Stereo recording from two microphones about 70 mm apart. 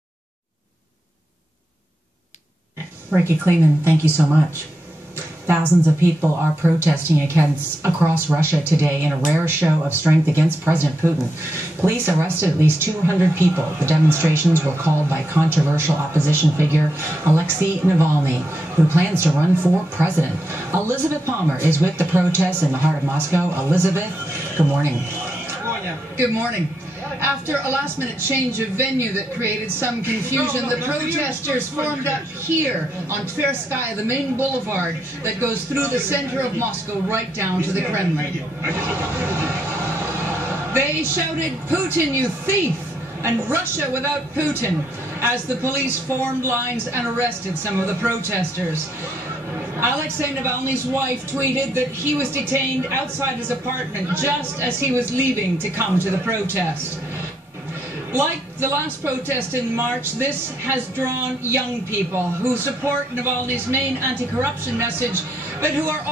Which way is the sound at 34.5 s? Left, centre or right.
Right.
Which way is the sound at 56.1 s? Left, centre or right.
Right.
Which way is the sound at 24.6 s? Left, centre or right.
Right.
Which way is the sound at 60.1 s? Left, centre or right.
Right.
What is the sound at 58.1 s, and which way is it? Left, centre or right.
A man's voice, right.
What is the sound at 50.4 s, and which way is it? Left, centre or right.
A man's voice, right.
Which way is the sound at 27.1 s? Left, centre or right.
Right.